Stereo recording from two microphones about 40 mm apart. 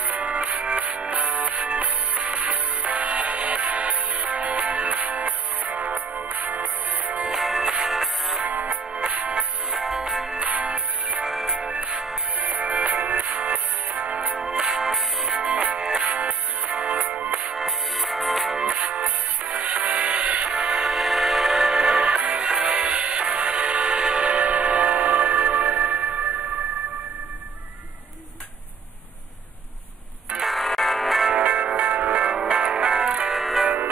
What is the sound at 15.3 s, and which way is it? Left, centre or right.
Music, right.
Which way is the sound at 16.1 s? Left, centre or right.
Right.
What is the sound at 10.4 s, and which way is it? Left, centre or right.
Music, right.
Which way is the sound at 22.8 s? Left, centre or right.
Right.